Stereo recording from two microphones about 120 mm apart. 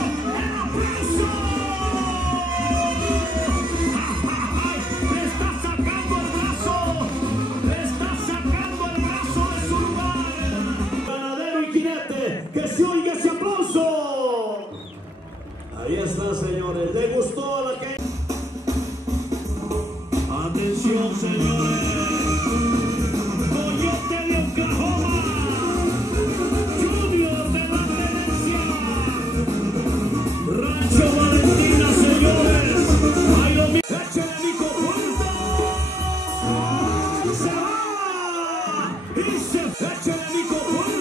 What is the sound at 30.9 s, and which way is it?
Music, 25° right (ahead or behind).